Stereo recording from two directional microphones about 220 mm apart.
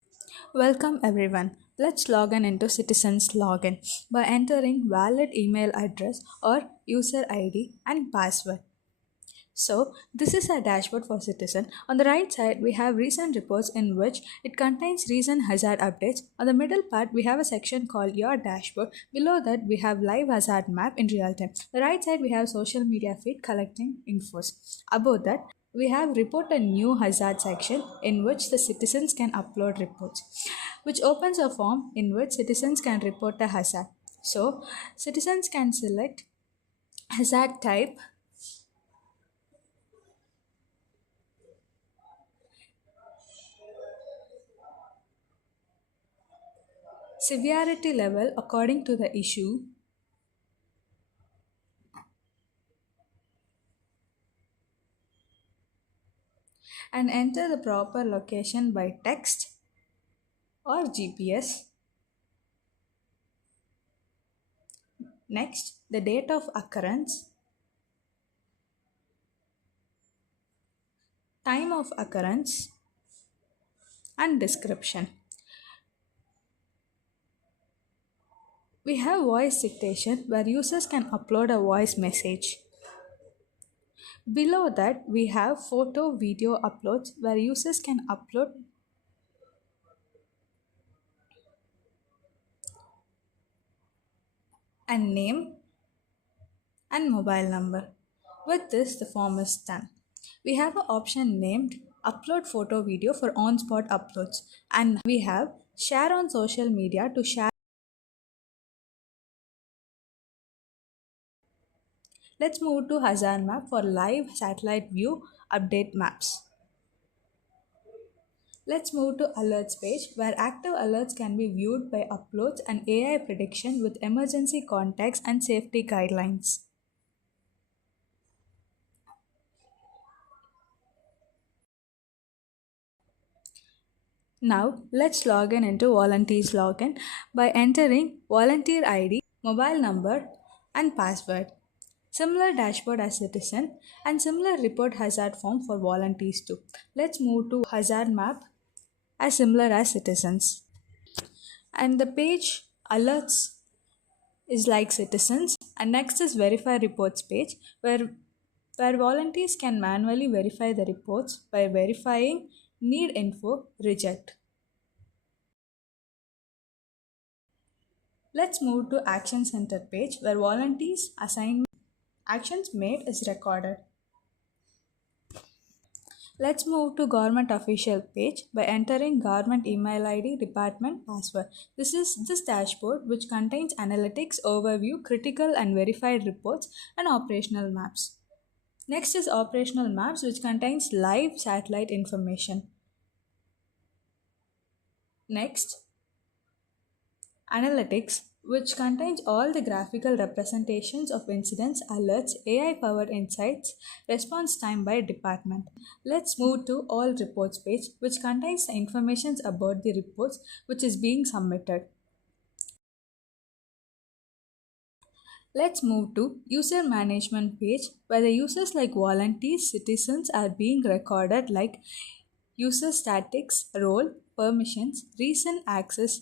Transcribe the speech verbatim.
Welcome everyone. Let's log in into Citizens Login by entering valid email address or user I D and password. So this is a dashboard for Citizen. On the right side, we have recent reports in which it contains recent hazard updates. On the middle part, we have a section called Your Dashboard. Below that, we have live hazard map in real time. The right side, we have social media feed collecting infos. Above that, we have report a new hazard section in which the citizens can upload reports, which opens a form in which citizens can report a hazard. So citizens can select hazard type, severity level according to the issue, and enter the proper location by text or G P S. Next, the date of occurrence, time of occurrence, and description. We have voice dictation where users can upload a voice message. Below that, we have photo video uploads where users can upload a name and mobile number. With this, the form is done. We have an option named Upload Photo Video for on-spot uploads, and we have Share on social media to share. Let's move to hazard map for live satellite view update maps. Let's move to alerts page where active alerts can be viewed by uploads and A I prediction with emergency contacts and safety guidelines. Now let's log in into Volunteers Login by entering volunteer I D, mobile number and password. Similar dashboard as Citizen and similar report hazard form for volunteers too. Let's move to hazard map as similar as Citizens. And the page alerts is like Citizens, and next is verify reports page where, where volunteers can manually verify the reports by verifying need info reject. Let's move to Action Center page where volunteers assignment actions made is recorded. Let's move to government official page by entering government email I D, department, password. This is this dashboard which contains analytics, overview, critical and verified reports and operational maps. Next is operational maps which contains live satellite information. Next, analytics which contains all the graphical representations of incidents, alerts, A I-powered insights, response time by department. Let's move to all reports page which contains the information about the reports which is being submitted. Let's move to user management page where the users like volunteers, citizens are being recorded like user statics, role, permissions, recent access,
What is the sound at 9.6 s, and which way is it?
Speech, 45° left (ahead or behind).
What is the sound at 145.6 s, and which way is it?
A woman's voice, 35° left (ahead or behind).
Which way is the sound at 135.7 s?
45° left (ahead or behind).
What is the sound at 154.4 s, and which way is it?
A woman's voice, 35° left (ahead or behind).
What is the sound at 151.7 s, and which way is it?
A woman's voice, 40° left (ahead or behind).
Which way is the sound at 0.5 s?
45° left (ahead or behind).